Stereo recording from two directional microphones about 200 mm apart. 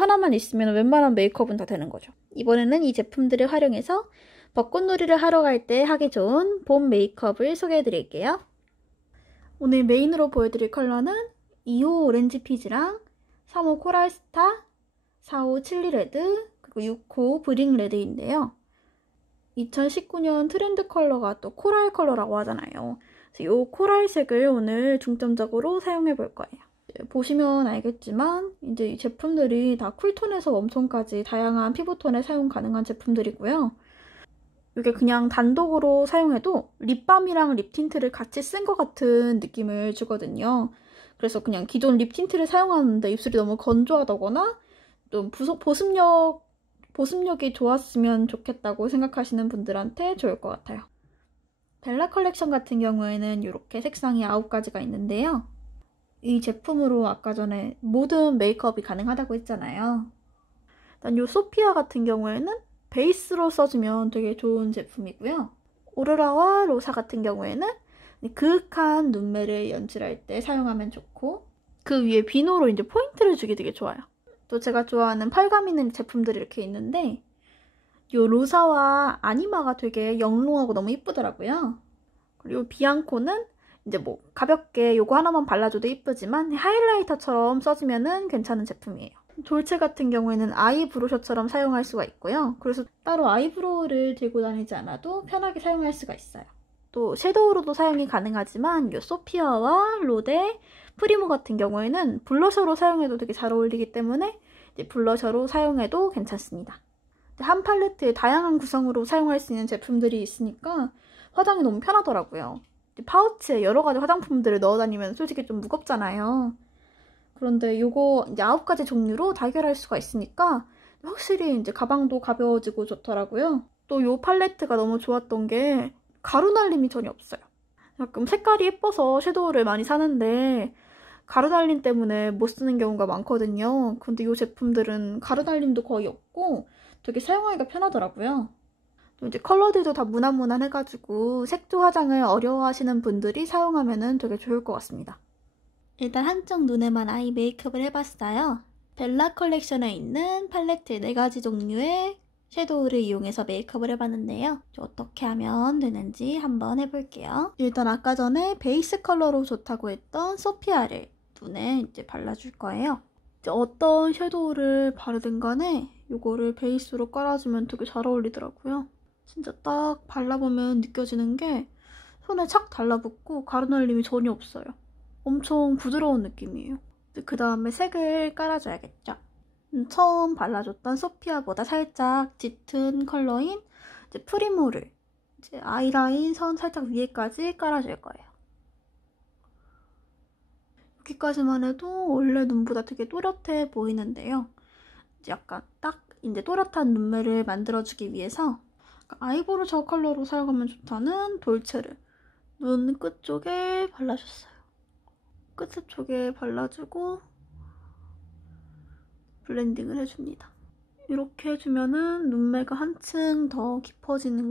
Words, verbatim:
하나만 있으면 웬만한 메이크업은 다 되는 거죠. 이번에는 이 제품들을 활용해서 벚꽃놀이를 하러 갈 때 하기 좋은 봄 메이크업을 소개해 드릴게요. 오늘 메인으로 보여드릴 컬러는 이 호 오렌지 피즈랑 삼 호 코랄스타, 사 호 칠리레드, 그리고 육 호 브릭레드인데요. 이천십구 년 트렌드 컬러가 또 코랄 컬러라고 하잖아요. 그래서 이 코랄색을 오늘 중점적으로 사용해 볼 거예요. 보시면 알겠지만 이제 이 제품들이 다 쿨톤에서 웜톤까지 다양한 피부톤에 사용 가능한 제품들이고요. 이게 그냥 단독으로 사용해도 립밤이랑 립 틴트를 같이 쓴 것 같은 느낌을 주거든요. 그래서 그냥 기존 립 틴트를 사용하는데 입술이 너무 건조하다거나 좀 부속 보습력, 보습력이 좋았으면 좋겠다고 생각하시는 분들한테 좋을 것 같아요. 벨라 컬렉션 같은 경우에는 이렇게 색상이 아홉 가지가 있는데요. 이 제품으로 아까 전에 모든 메이크업이 가능하다고 했잖아요. 일단 이 소피아 같은 경우에는 베이스로 써주면 되게 좋은 제품이고요. 오로라와 로사 같은 경우에는 그윽한 눈매를 연출할 때 사용하면 좋고, 그 위에 비노로 이제 포인트를 주기 되게 좋아요. 또 제가 좋아하는 팔감 있는 제품들이 이렇게 있는데 이 로사와 아니마가 되게 영롱하고 너무 이쁘더라고요. 그리고 비앙코는 이제 뭐 가볍게 요거 하나만 발라줘도 이쁘지만 하이라이터처럼 써주면은 괜찮은 제품이에요. 돌체 같은 경우에는 아이 브러셔처럼 사용할 수가 있고요. 그래서 따로 아이브로우를 들고 다니지 않아도 편하게 사용할 수가 있어요. 또 섀도우로도 사용이 가능하지만 이 소피아와 로데, 프리모 같은 경우에는 블러셔로 사용해도 되게 잘 어울리기 때문에 이제 블러셔로 사용해도 괜찮습니다. 한 팔레트에 다양한 구성으로 사용할 수 있는 제품들이 있으니까 화장이 너무 편하더라고요. 파우치에 여러 가지 화장품들을 넣어 다니면 솔직히 좀 무겁잖아요. 그런데 요거 이제 아홉 가지 종류로 다 해결할 수가 있으니까 확실히 이제 가방도 가벼워지고 좋더라고요. 또 요 팔레트가 너무 좋았던 게 가루 날림이 전혀 없어요. 가끔 색깔이 예뻐서 섀도우를 많이 사는데 가루 날림 때문에 못 쓰는 경우가 많거든요. 근데 이 제품들은 가루 날림도 거의 없고 되게 사용하기가 편하더라고요. 또 이제 컬러들도 다 무난무난해가지고 색조 화장을 어려워하시는 분들이 사용하면 되게 좋을 것 같습니다. 일단 한쪽 눈에만 아이 메이크업을 해봤어요. 벨라 컬렉션에 있는 팔레트 네 가지 종류의 섀도우를 이용해서 메이크업을 해봤는데요. 어떻게 하면 되는지 한번 해볼게요. 일단 아까 전에 베이스 컬러로 좋다고 했던 소피아를 눈에 이제 발라줄 거예요. 이제 어떤 섀도우를 바르든 간에 이거를 베이스로 깔아주면 되게 잘 어울리더라고요. 진짜 딱 발라보면 느껴지는 게 손에 착 달라붙고 가루 날림이 전혀 없어요. 엄청 부드러운 느낌이에요. 그 다음에 색을 깔아줘야겠죠. 처음 발라줬던 소피아보다 살짝 짙은 컬러인 이제 프리모를 이제 아이라인 선 살짝 위에까지 깔아줄 거예요. 여기까지만 해도 원래 눈보다 되게 또렷해 보이는데요. 이제 약간 딱 이제 또렷한 눈매를 만들어주기 위해서 아이브로셔 컬러로 사용하면 좋다는 돌체를 눈 끝쪽에 발라줬어요. 끝 쪽에 발라주고 블렌딩을 해줍니다. 이렇게 해주면은 눈매가 한층 더 깊어지는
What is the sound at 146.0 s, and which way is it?
A woman's voice, 30° left (ahead or behind).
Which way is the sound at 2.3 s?
5° left (ahead or behind).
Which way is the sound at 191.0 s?
5° left (ahead or behind).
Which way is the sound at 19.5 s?
25° right (ahead or behind).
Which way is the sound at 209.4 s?
10° left (ahead or behind).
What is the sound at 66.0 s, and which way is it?
A woman's voice, 10° right (ahead or behind).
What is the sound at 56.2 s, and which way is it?
Speech, 35° right (ahead or behind).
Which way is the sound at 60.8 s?
10° right (ahead or behind).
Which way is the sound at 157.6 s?
15° left (ahead or behind).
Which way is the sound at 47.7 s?
25° right (ahead or behind).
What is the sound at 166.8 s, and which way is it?
Speech, 20° left (ahead or behind).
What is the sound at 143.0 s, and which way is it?
Speech, 15° right (ahead or behind).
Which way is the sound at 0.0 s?
5° right (ahead or behind).